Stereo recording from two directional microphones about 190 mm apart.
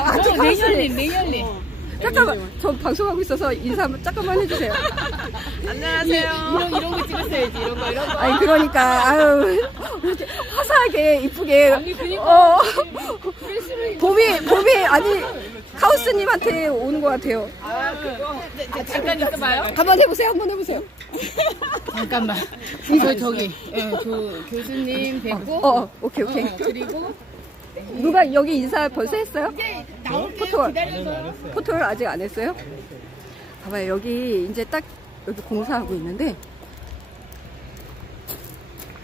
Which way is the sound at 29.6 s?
35° right (ahead or behind).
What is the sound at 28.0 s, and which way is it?
A woman's voice, 10° right (ahead or behind).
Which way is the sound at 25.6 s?
5° left (ahead or behind).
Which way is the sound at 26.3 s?
55° right (ahead or behind).